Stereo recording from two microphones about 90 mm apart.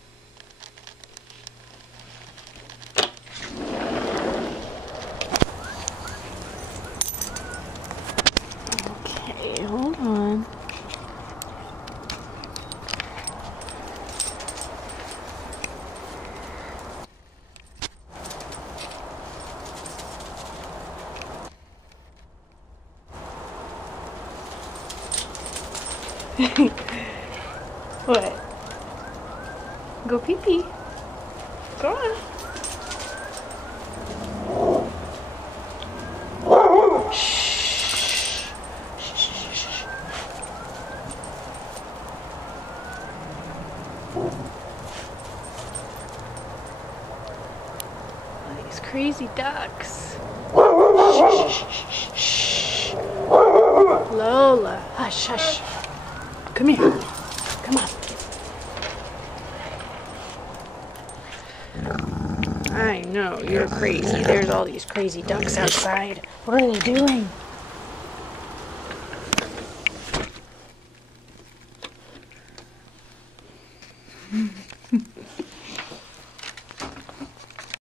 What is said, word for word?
Okay, hold on. What? Go pee pee. Go on. Shh. Shh, shh, shh, shh. Oh, these crazy ducks. Shh, shh, shh, shh. Lola, hush, hush. Come here. Come on. I know, you're crazy. There's all these crazy ducks outside. What are they doing?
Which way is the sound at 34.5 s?
5° right (ahead or behind).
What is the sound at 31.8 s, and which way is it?
Speech, 15° left (ahead or behind).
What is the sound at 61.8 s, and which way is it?
Dog, 25° left (ahead or behind).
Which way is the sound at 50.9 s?
5° left (ahead or behind).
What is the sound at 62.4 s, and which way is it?
Growling, 15° left (ahead or behind).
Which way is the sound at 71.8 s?
15° left (ahead or behind).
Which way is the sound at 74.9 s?
10° left (ahead or behind).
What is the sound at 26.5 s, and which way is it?
Speech, 15° right (ahead or behind).